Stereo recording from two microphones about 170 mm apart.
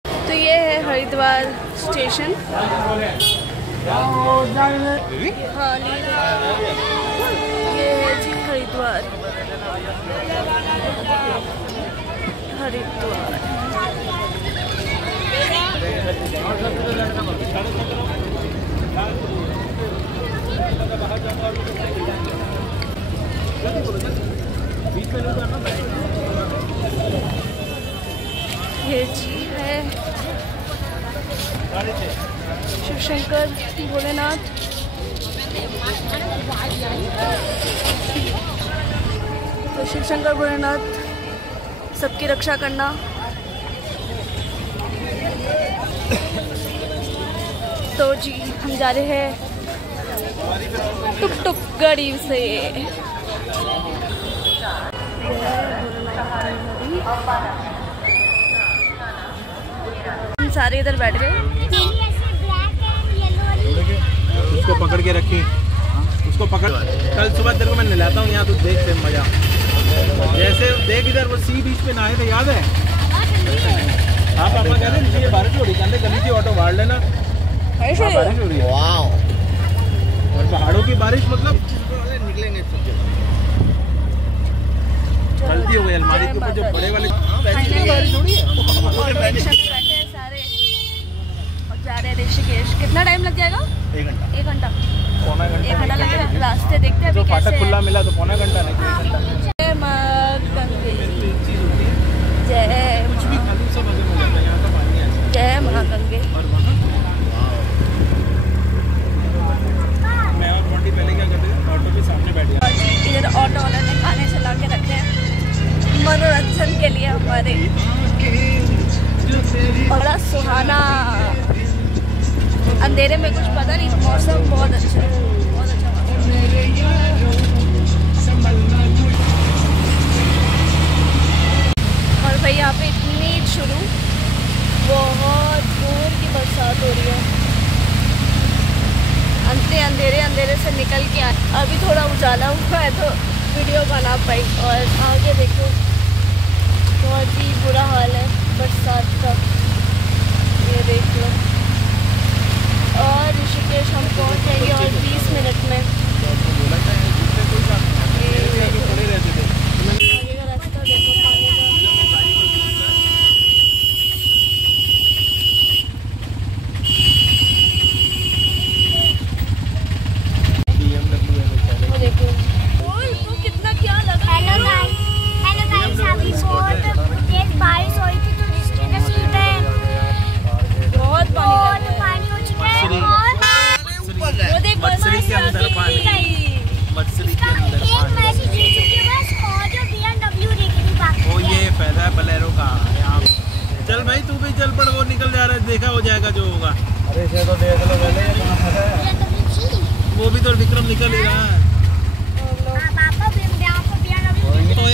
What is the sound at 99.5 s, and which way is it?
Vehicle, 20° right (ahead or behind).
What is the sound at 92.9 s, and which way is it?
Speech, 25° left (ahead or behind).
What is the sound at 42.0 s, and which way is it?
Speech, centre (ahead or behind).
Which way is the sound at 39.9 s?
5° right (ahead or behind).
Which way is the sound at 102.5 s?
15° right (ahead or behind).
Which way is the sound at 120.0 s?
15° right (ahead or behind).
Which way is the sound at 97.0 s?
10° left (ahead or behind).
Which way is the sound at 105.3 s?
5° right (ahead or behind).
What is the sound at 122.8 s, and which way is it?
Speech, centre (ahead or behind).